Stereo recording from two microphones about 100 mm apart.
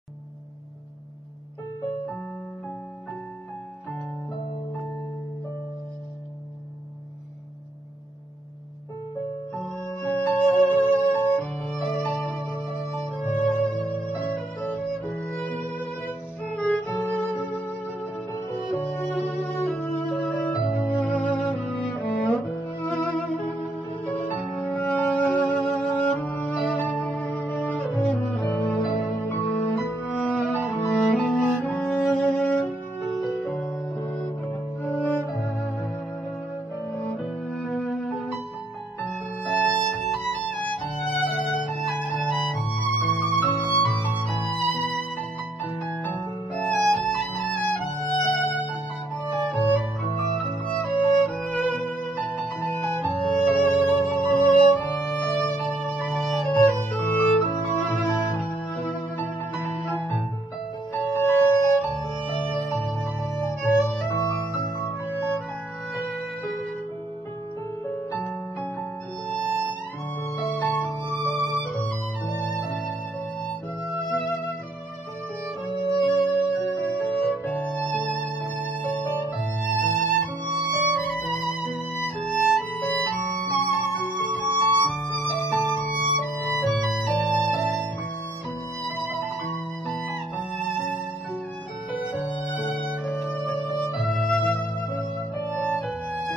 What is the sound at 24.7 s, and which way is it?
Music, 15° left (ahead or behind).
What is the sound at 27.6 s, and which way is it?
Music, 15° left (ahead or behind).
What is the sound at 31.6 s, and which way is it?
Music, 15° left (ahead or behind).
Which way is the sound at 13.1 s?
5° left (ahead or behind).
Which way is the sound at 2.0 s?
15° left (ahead or behind).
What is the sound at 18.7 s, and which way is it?
Music, 15° left (ahead or behind).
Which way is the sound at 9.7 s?
5° left (ahead or behind).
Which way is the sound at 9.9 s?
20° left (ahead or behind).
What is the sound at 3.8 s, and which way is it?
Music, 15° left (ahead or behind).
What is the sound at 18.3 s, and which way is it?
Music, 35° left (ahead or behind).